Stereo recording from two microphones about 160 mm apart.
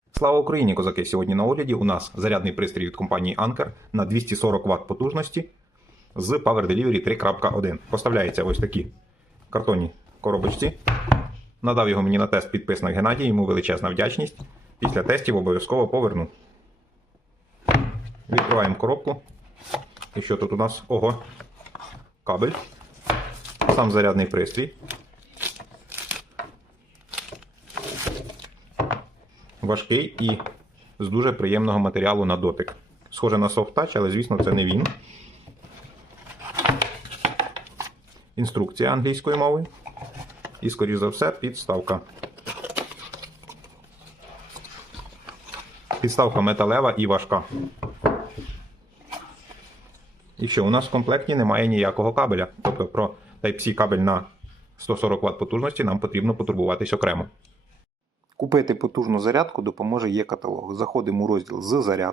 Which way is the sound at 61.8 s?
20° right (ahead or behind).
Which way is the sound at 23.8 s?
20° right (ahead or behind).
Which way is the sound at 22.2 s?
20° right (ahead or behind).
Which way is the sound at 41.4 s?
20° right (ahead or behind).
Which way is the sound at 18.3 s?
20° right (ahead or behind).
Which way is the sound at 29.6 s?
25° right (ahead or behind).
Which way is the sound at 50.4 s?
25° right (ahead or behind).